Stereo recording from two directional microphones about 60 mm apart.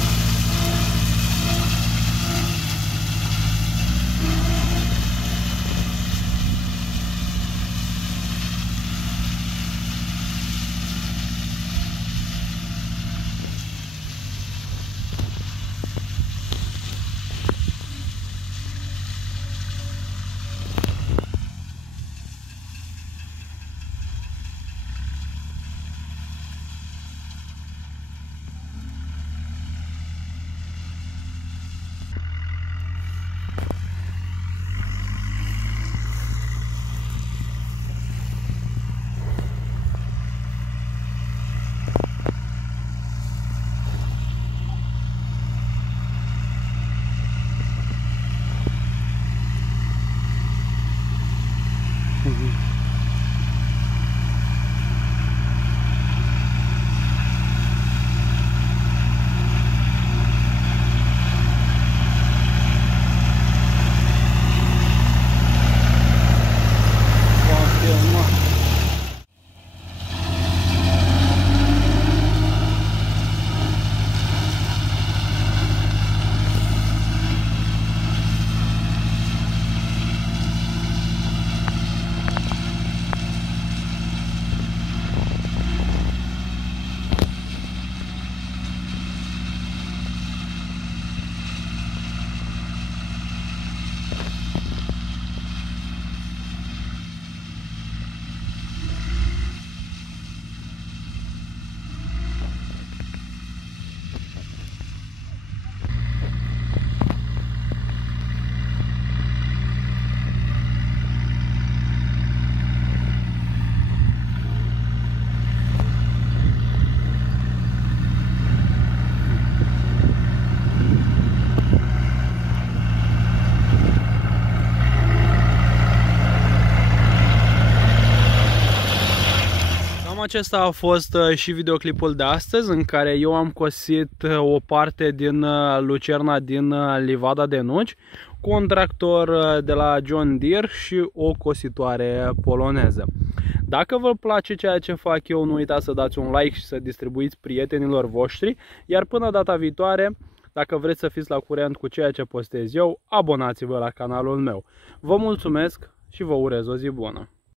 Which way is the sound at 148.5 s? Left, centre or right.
Centre.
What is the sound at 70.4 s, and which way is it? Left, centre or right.
Vehicle, centre.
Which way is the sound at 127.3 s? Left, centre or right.
Right.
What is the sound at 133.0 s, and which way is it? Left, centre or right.
Speech, right.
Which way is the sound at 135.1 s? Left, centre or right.
Centre.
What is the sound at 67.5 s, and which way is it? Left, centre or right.
Vehicle, right.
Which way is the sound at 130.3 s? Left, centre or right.
Centre.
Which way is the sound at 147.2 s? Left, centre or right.
Right.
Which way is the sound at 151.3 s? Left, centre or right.
Right.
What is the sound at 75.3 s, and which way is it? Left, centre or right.
Vehicle, centre.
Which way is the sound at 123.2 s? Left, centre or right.
Right.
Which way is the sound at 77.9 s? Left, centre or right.
Centre.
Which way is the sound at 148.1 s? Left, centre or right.
Centre.